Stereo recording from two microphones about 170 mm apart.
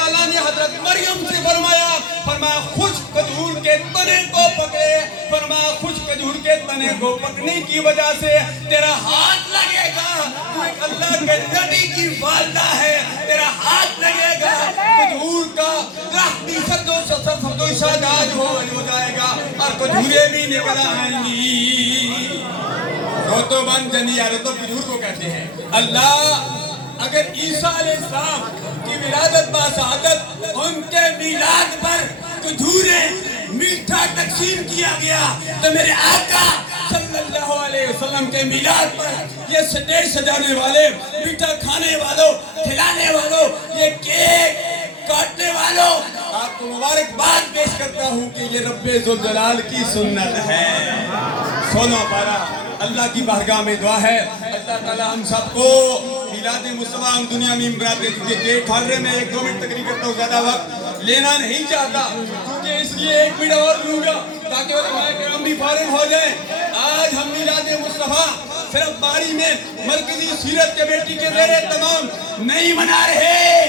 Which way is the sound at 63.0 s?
30° left (ahead or behind).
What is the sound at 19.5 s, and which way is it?
A man's voice, 25° left (ahead or behind).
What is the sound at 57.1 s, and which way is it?
A man's voice, 25° left (ahead or behind).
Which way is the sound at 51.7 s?
30° left (ahead or behind).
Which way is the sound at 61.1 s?
25° left (ahead or behind).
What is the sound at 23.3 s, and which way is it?
A man's voice, 25° left (ahead or behind).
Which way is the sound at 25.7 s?
35° left (ahead or behind).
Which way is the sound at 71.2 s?
20° left (ahead or behind).